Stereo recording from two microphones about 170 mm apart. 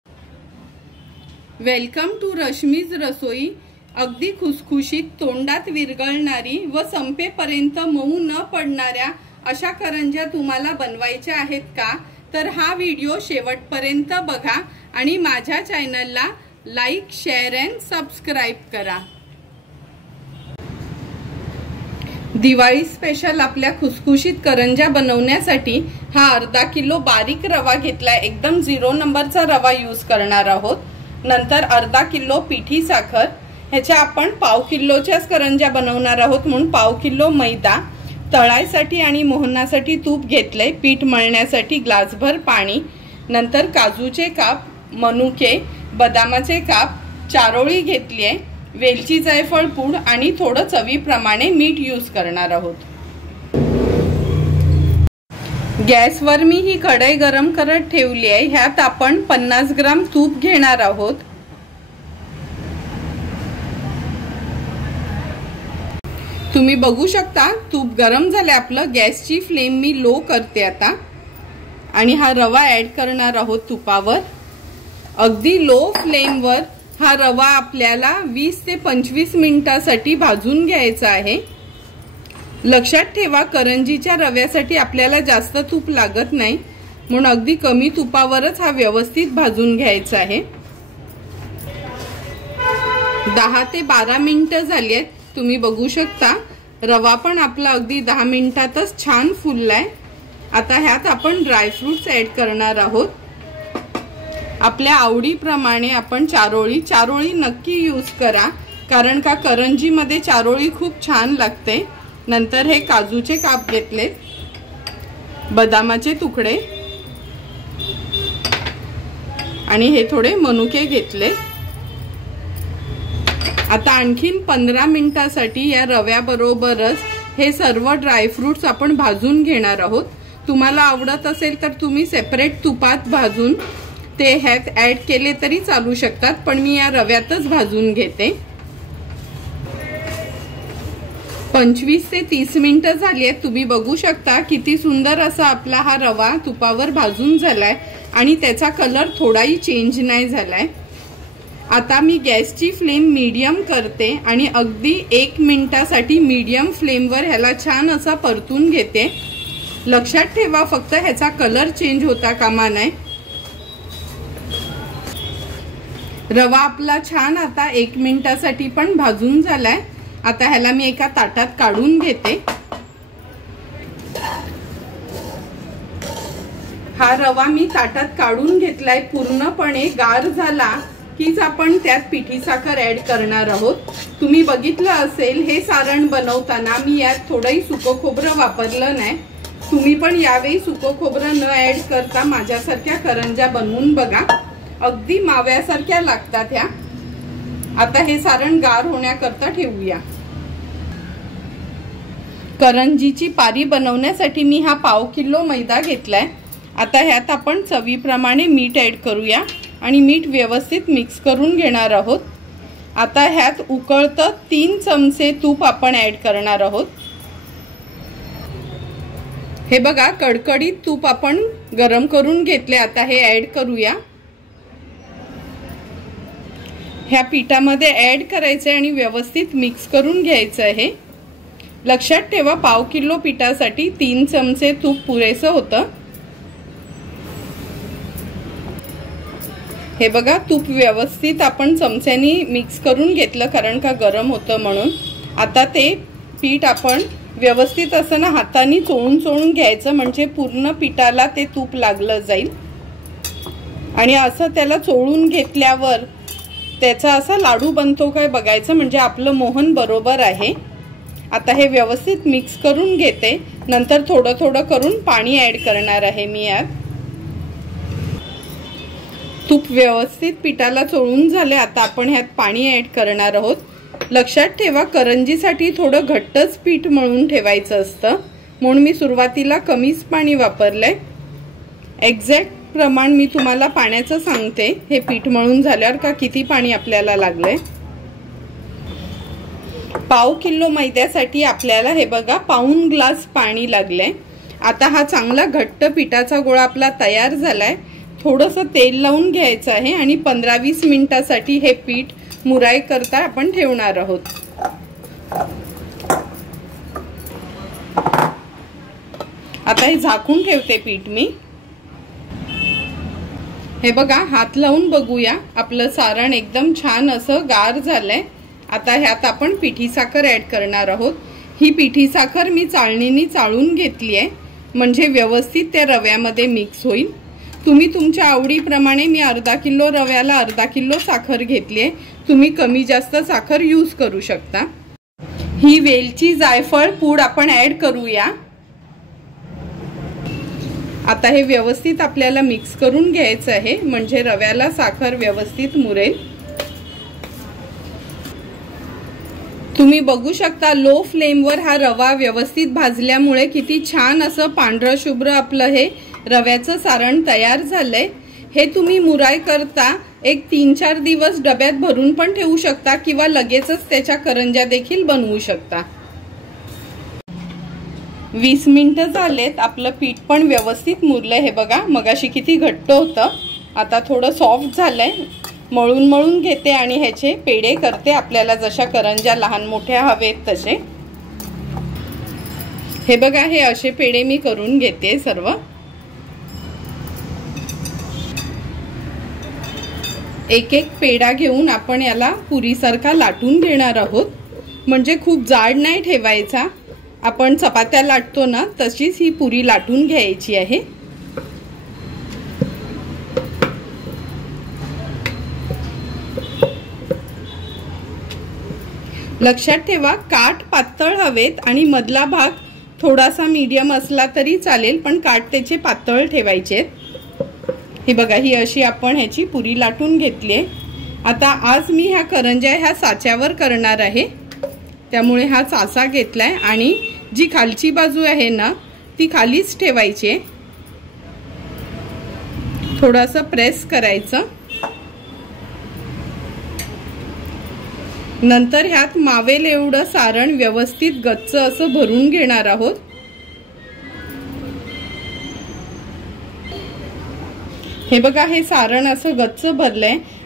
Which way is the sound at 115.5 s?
35° right (ahead or behind).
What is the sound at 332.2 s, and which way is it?
A woman's voice, 65° right (ahead or behind).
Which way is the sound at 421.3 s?
40° right (ahead or behind).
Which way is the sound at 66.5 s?
60° right (ahead or behind).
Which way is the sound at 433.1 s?
75° right (ahead or behind).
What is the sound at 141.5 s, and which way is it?
A woman's voice, 65° right (ahead or behind).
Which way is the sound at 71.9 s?
45° right (ahead or behind).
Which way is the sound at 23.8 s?
90° right.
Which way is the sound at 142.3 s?
65° right (ahead or behind).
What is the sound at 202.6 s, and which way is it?
A woman's voice, 55° right (ahead or behind).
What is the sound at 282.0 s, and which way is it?
A woman's voice, 40° right (ahead or behind).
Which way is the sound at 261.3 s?
45° right (ahead or behind).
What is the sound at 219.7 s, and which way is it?
A woman's voice, 60° right (ahead or behind).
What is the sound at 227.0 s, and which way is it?
A woman's voice, 50° right (ahead or behind).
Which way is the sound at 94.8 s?
60° right (ahead or behind).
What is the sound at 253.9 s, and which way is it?
Speech, 40° right (ahead or behind).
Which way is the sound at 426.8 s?
60° right (ahead or behind).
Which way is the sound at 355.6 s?
60° right (ahead or behind).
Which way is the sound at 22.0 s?
75° right (ahead or behind).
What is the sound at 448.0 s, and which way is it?
A woman's voice, 45° right (ahead or behind).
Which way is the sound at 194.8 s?
50° right (ahead or behind).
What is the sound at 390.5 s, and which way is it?
A woman's voice, 55° right (ahead or behind).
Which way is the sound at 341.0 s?
70° right (ahead or behind).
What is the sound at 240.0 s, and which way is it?
Speech, 55° right (ahead or behind).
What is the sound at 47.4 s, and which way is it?
A woman's voice, 50° right (ahead or behind).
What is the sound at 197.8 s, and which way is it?
A woman's voice, 55° right (ahead or behind).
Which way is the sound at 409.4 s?
50° right (ahead or behind).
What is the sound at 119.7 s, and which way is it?
Speech, 40° right (ahead or behind).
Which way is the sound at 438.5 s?
60° right (ahead or behind).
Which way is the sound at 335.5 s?
30° right (ahead or behind).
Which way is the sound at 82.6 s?
55° right (ahead or behind).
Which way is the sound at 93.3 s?
60° right (ahead or behind).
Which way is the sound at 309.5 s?
30° right (ahead or behind).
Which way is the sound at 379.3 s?
40° right (ahead or behind).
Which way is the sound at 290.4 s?
50° right (ahead or behind).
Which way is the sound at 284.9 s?
50° right (ahead or behind).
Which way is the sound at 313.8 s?
60° right (ahead or behind).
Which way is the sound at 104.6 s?
40° right (ahead or behind).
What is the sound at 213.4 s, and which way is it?
A woman's voice, 45° right (ahead or behind).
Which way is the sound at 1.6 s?
80° right.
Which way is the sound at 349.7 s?
55° right (ahead or behind).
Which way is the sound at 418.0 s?
50° right (ahead or behind).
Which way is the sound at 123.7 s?
50° right (ahead or behind).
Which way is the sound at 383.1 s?
50° right (ahead or behind).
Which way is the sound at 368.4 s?
35° right (ahead or behind).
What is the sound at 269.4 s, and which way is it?
A woman's voice, 55° right (ahead or behind).